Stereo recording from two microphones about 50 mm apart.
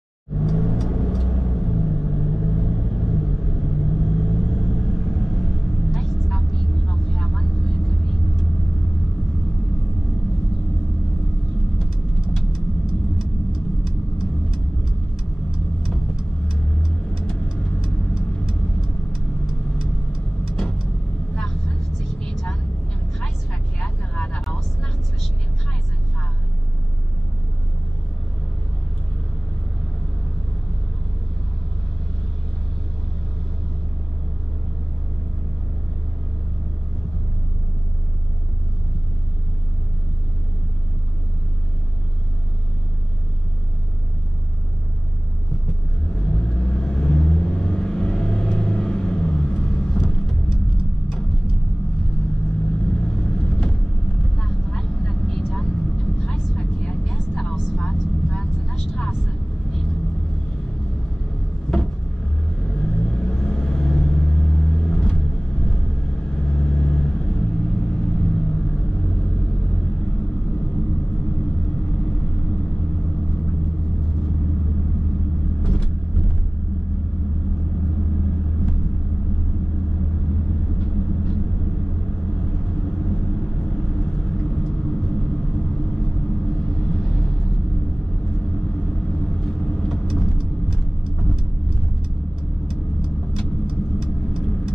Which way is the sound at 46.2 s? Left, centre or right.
Centre.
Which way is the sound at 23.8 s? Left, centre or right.
Left.